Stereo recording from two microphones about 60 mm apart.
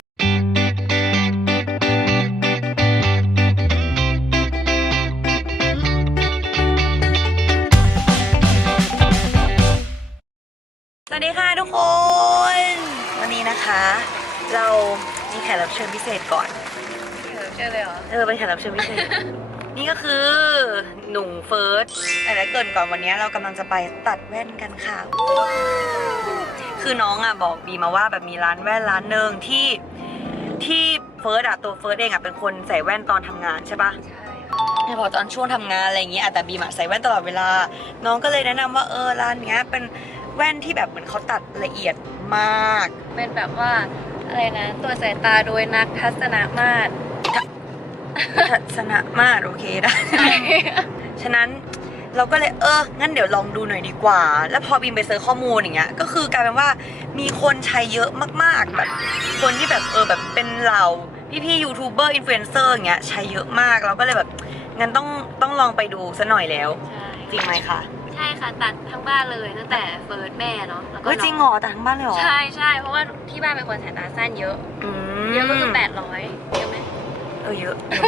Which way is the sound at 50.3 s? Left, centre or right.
Centre.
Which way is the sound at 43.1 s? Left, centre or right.
Centre.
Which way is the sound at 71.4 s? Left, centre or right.
Left.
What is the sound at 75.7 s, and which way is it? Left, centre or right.
Speech, centre.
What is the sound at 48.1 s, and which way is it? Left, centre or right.
Speech, centre.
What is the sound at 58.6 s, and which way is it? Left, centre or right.
Speech, centre.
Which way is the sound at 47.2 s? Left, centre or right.
Centre.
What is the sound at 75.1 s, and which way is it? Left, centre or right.
Speech, left.